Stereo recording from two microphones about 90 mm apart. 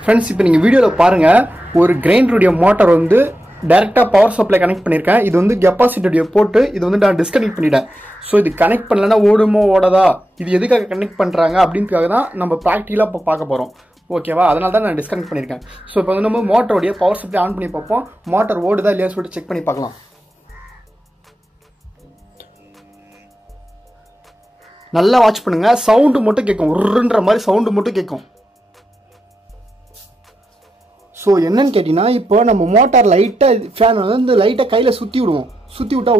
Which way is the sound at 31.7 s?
90° right.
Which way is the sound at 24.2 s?
Centre (ahead or behind).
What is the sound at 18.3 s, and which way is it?
Speech, 30° right (ahead or behind).